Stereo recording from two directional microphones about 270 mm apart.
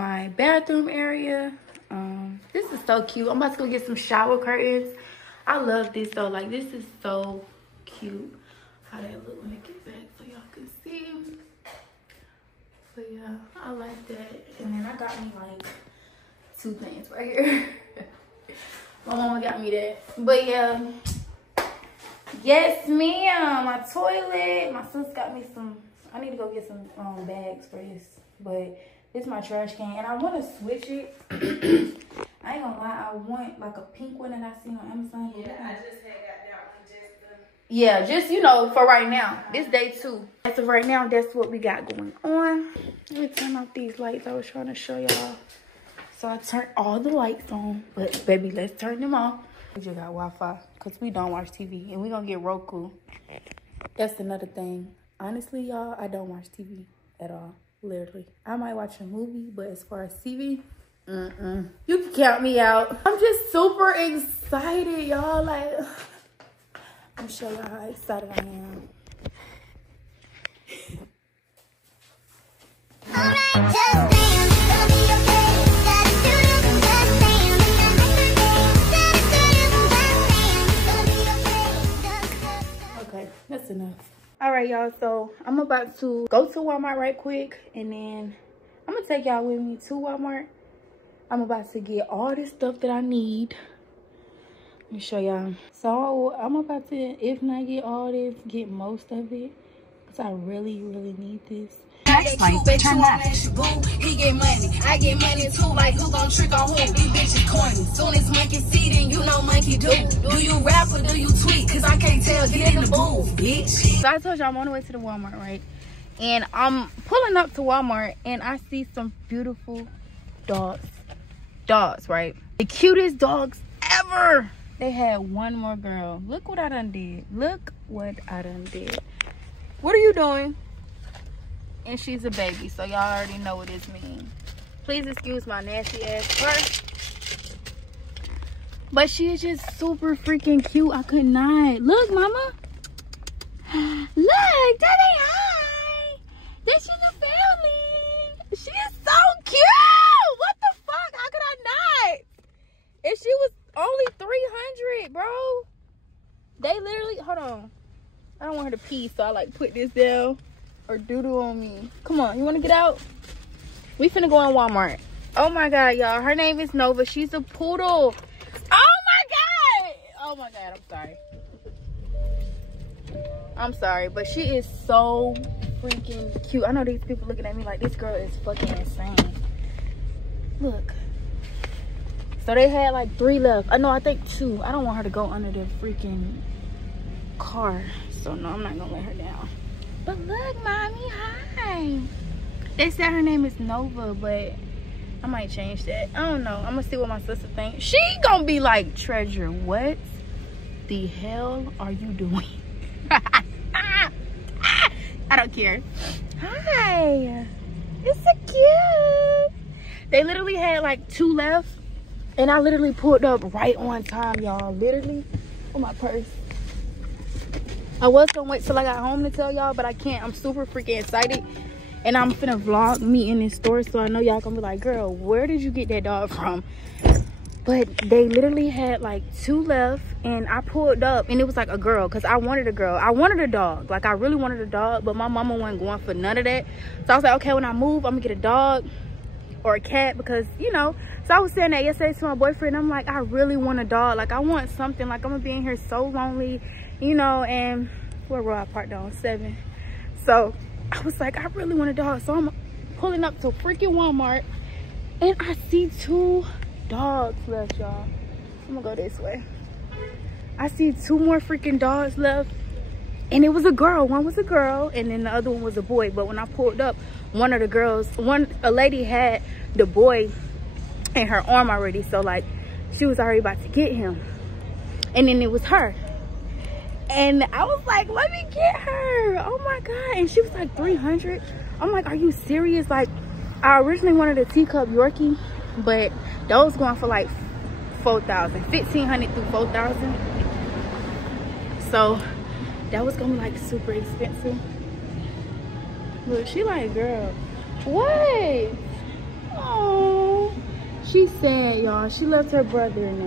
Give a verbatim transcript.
My bathroom area. Um, this is so cute. I'm about to go get some shower curtains. I love this though. Like, this is so cute. How that look when I get back so y'all can see. But yeah, I like that. And then I got me like two things right here. My mama got me that. But yeah. Yes, ma'am. My toilet. My sis got me some. I need to go get some um, bags for this. But this is my trash can. And I want to switch it. I ain't gonna lie. I want like a pink one that I seen on Amazon. Yeah, I just had got that one just to... Yeah, just, you know, for right now. This day two. As of right now, that's what we got going on. Let me turn off these lights I was trying to show y'all. So I turned all the lights on. But, baby, let's turn them off. We just got Wi-Fi because we don't watch T V. And we gonna get Roku. That's another thing. Honestly, y'all, I don't watch T V at all. Literally. I might watch a movie, but as far as T V, mm-mm. You can count me out. I'm just super excited, y'all. Like, I'm show y'all how excited I am. Alright, just that's enough. All right, y'all, so I'm about to go to Walmart right quick, and then I'm gonna take y'all with me to Walmart. I'm about to get all this stuff that I need. Let me show y'all. So I'm about to, if not get all this, get most of it, because I really really need this. Tax Cupid, turn left. Boo, he get money, I get money too. Like, who gon' trick on who? These bitches corny. Soon as monkey see, then you know monkey do. Do you rap or do you tweet? Cause I can't tell. Get in the booth, bitch. So I told you I'm on the way to the Walmart, right? And I'm pulling up to Walmart and I see some beautiful dogs. Dogs, right? The cutest dogs ever. They had one more girl. Look what I done did. Look what I done did. What are you doing? And she's a baby, so y'all already know what this means. Please excuse my nasty ass purse. But she is just super freaking cute. I could not. Look, mama. Look, Daddy, hi. This is the family. She is so cute. What the fuck? How could I not? If she was only three hundred, bro. They literally, hold on. I don't want her to pee, so I like put this down or doodle on me. Come on, you want to get out? We finna go in Walmart. Oh my God, y'all. Her name is Nova. She's a poodle. Oh my God. Oh my God, I'm sorry. I'm sorry, but she is so freaking cute. I know these people looking at me like this girl is fucking insane. Look. So they had like three left. I know, I think two. I don't want her to go under the freaking car. So no, I'm not gonna let her down. But look, mommy, hi. They said her name is Nova, but I might change that. I don't know. I'm gonna see what my sister thinks. She gonna be like, Treasure, what the hell are you doing? I don't care. Hi. It's so cute. They literally had like two left, and I literally pulled up right on time, y'all. Literally. Oh, my purse. I was gonna wait till I got home to tell y'all, but I can't. I'm super freaking excited, and I'm finna vlog me in this store, so I know y'all gonna be like, girl, where did you get that dog from? But they literally had like two left, and I pulled up, and it was like a girl, because I wanted a girl. I wanted a dog. Like, I really wanted a dog, but my mama wasn't going for none of that. So I was like, okay, when I move, I'm gonna get a dog or a cat, because, you know. So I was saying that yesterday to my boyfriend. I'm like, I really want a dog. Like, I want something. Like, I'm gonna be in here so lonely, you know. And where were I parked on? Seven. So I was like, I really want a dog. So I'm pulling up to freaking Walmart, and I see two dogs left, y'all. I'm gonna go this way. I see two more freaking dogs left, and it was a girl. One was a girl, and then the other one was a boy. But when I pulled up, one of the girls, one a lady had the boy in her arm already, so like she was already about to get him, and then it was her, and I was like, let me get her. Oh my God. And she was like three hundred. I'm like, are you serious? Like, I originally wanted a teacup Yorkie, but those going for like four thousand, fifteen hundred through four thousand. So that was gonna be like super expensive. Look, she like, girl, what? Oh, she sad, y'all. She left her brother in there.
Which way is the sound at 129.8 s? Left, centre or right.
Centre.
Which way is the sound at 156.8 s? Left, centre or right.
Centre.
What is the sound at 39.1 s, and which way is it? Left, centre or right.
Speech, centre.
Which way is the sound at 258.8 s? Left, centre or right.
Centre.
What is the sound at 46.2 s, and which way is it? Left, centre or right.
Speech, centre.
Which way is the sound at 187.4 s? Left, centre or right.
Centre.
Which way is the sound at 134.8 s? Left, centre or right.
Centre.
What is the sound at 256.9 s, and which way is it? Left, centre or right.
Speech, centre.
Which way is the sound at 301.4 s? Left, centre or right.
Centre.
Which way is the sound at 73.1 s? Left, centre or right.
Centre.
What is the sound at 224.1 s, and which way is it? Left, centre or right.
Speech, left.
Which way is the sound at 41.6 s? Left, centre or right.
Centre.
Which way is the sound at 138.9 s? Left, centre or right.
Centre.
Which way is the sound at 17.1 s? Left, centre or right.
Centre.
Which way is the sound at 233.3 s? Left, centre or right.
Centre.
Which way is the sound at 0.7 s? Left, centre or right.
Centre.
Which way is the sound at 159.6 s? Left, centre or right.
Left.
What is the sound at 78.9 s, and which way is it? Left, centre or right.
Music, centre.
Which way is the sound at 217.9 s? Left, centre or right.
Centre.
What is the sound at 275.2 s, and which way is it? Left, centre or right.
Speech, centre.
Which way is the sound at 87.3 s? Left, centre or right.
Centre.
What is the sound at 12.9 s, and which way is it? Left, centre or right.
A woman's voice, centre.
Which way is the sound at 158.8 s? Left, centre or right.
Left.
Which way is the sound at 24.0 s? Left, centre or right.
Centre.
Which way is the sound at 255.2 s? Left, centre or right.
Centre.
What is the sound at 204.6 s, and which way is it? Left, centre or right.
Speech, centre.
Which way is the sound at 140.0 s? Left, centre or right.
Centre.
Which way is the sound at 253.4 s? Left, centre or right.
Right.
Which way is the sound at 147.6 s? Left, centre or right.
Centre.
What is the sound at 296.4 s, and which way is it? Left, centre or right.
Speech, centre.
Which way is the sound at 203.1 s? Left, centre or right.
Centre.